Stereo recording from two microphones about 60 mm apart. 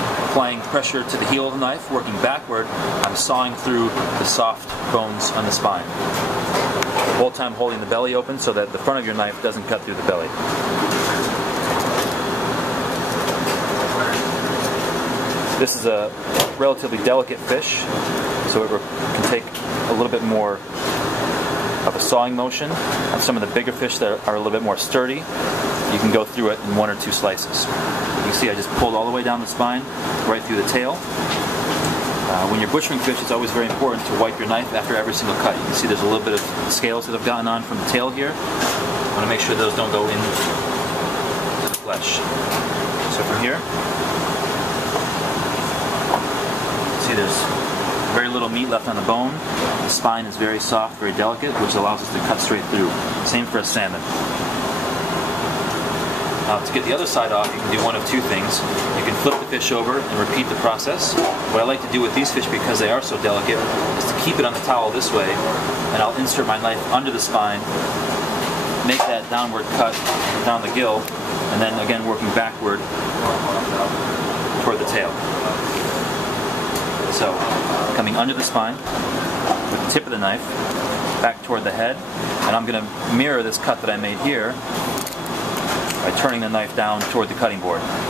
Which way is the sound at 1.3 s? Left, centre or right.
Right.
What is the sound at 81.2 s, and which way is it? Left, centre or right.
Speech, right.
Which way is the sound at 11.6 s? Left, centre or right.
Centre.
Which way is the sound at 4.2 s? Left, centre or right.
Right.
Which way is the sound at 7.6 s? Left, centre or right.
Right.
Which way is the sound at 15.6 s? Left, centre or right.
Right.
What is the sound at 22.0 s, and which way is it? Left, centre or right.
Speech, right.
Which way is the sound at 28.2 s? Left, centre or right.
Right.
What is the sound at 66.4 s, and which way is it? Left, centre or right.
Speech, right.